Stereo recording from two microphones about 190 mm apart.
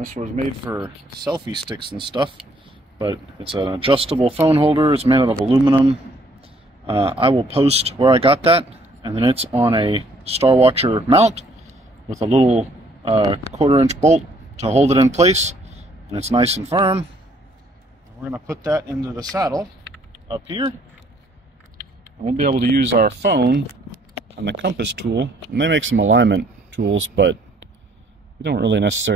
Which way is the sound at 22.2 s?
45° right (ahead or behind).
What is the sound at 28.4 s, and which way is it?
Speech, 65° right (ahead or behind).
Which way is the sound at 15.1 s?
35° right (ahead or behind).